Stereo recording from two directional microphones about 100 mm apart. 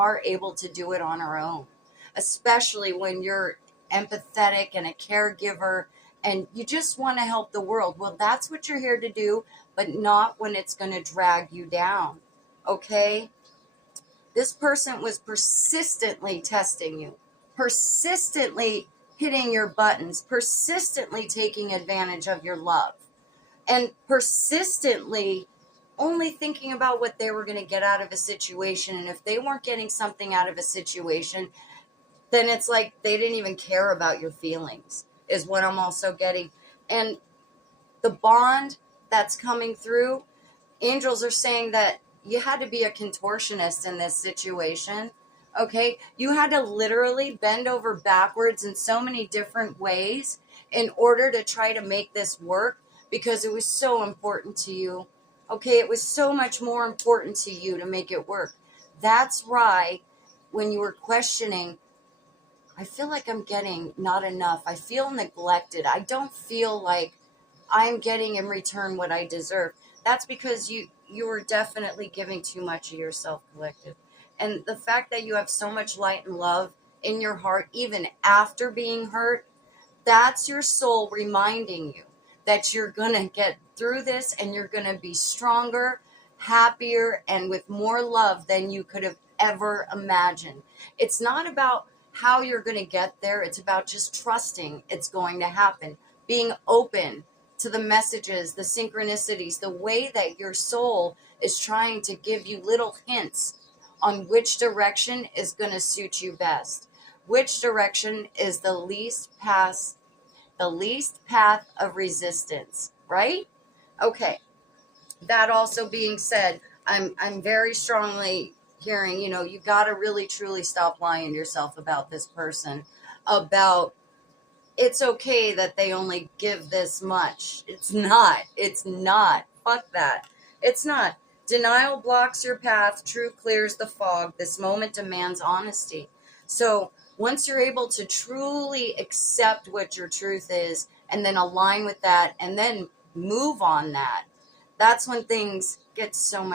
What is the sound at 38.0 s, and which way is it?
Speech, 35° right (ahead or behind).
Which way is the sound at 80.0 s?
35° right (ahead or behind).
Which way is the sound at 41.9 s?
35° right (ahead or behind).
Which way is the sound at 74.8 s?
40° right (ahead or behind).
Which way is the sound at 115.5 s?
35° right (ahead or behind).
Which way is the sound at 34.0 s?
30° left (ahead or behind).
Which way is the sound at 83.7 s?
35° right (ahead or behind).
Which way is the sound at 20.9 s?
30° right (ahead or behind).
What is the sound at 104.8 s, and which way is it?
A woman's voice, 35° right (ahead or behind).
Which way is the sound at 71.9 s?
40° right (ahead or behind).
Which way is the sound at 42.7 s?
35° right (ahead or behind).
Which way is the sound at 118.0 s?
45° right (ahead or behind).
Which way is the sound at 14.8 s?
35° right (ahead or behind).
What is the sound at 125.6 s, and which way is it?
A woman's voice, 35° right (ahead or behind).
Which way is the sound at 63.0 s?
35° right (ahead or behind).